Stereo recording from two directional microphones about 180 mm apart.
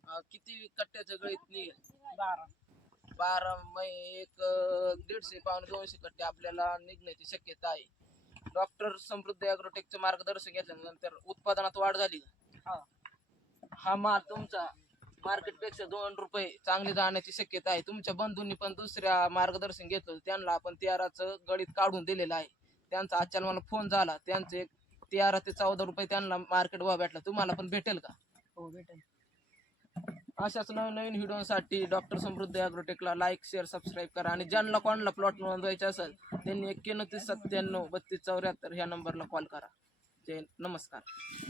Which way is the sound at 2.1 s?
5° right (ahead or behind).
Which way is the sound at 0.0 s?
15° left (ahead or behind).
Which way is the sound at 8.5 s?
10° left (ahead or behind).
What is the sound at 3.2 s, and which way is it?
A man's voice, 15° left (ahead or behind).